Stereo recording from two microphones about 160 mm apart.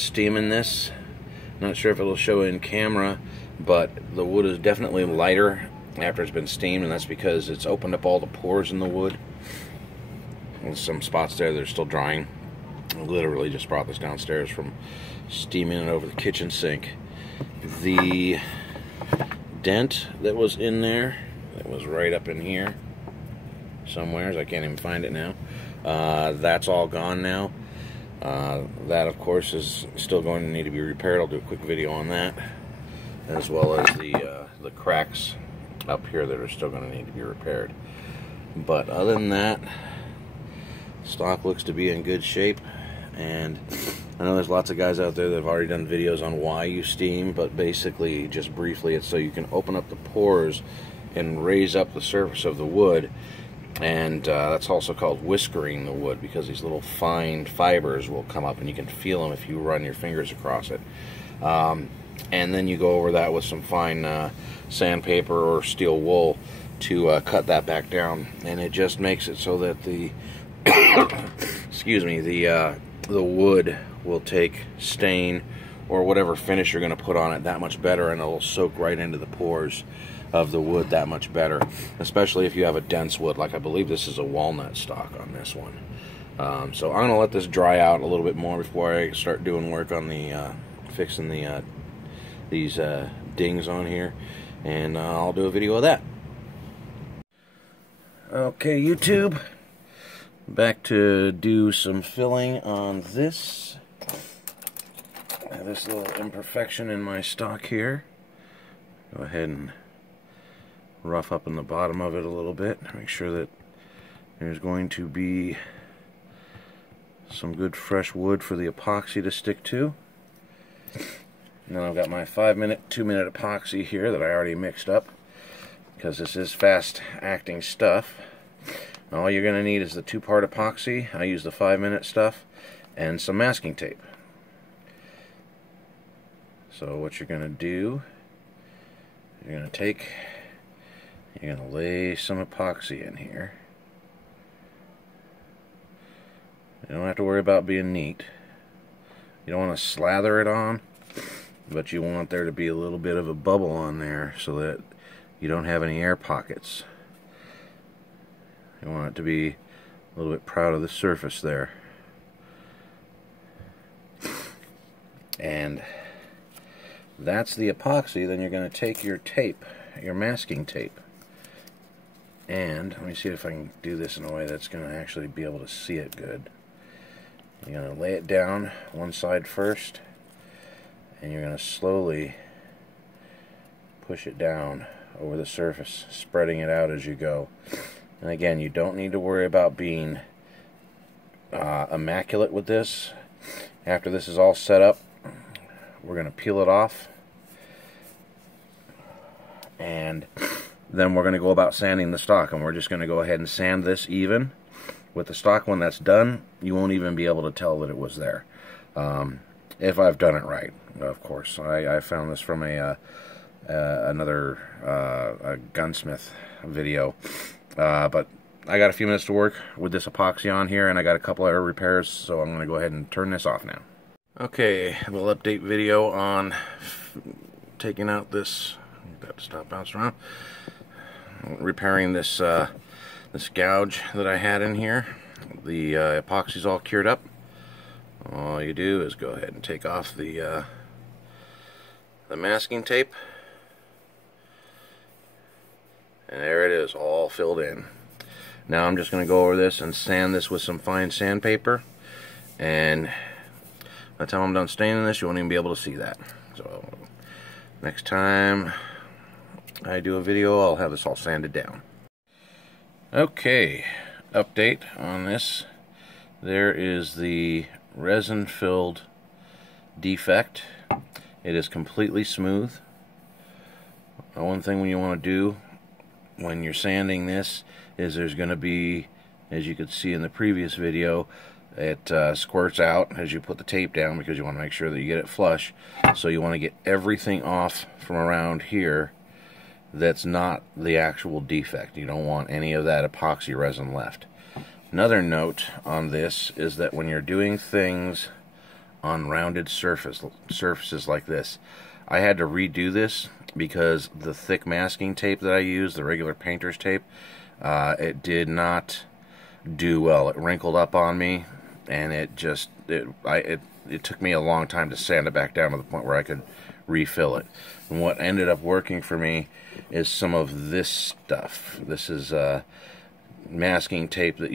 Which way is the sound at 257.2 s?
5° left (ahead or behind).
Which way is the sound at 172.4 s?
5° left (ahead or behind).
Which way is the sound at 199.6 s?
10° left (ahead or behind).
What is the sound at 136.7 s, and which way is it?
Speech, centre (ahead or behind).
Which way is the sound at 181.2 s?
5° left (ahead or behind).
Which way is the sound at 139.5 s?
Centre (ahead or behind).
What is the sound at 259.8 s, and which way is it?
Speech, 20° left (ahead or behind).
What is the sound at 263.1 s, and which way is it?
Speech, centre (ahead or behind).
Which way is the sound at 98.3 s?
15° left (ahead or behind).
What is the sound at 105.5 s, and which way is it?
Speech, 15° left (ahead or behind).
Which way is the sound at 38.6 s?
10° left (ahead or behind).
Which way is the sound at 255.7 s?
10° left (ahead or behind).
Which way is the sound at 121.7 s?
5° left (ahead or behind).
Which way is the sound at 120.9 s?
Centre (ahead or behind).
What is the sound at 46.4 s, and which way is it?
Speech, 15° right (ahead or behind).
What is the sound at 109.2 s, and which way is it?
Speech, 5° right (ahead or behind).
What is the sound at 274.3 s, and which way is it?
Speech, 5° right (ahead or behind).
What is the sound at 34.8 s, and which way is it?
Speech, 10° left (ahead or behind).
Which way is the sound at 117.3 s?
Centre (ahead or behind).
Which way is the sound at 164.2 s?
Centre (ahead or behind).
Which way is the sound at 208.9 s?
10° left (ahead or behind).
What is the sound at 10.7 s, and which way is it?
Speech, centre (ahead or behind).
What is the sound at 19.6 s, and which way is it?
Speech, 5° right (ahead or behind).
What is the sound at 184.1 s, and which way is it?
Speech, 5° left (ahead or behind).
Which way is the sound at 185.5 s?
5° left (ahead or behind).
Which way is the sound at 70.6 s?
15° right (ahead or behind).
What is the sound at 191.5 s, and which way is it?
Speech, 5° left (ahead or behind).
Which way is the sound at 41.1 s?
10° right (ahead or behind).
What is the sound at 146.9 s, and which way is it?
Speech, centre (ahead or behind).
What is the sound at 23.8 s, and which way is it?
Speech, 5° right (ahead or behind).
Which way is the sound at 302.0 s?
Centre (ahead or behind).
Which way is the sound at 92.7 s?
10° right (ahead or behind).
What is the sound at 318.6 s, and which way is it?
Speech, 10° left (ahead or behind).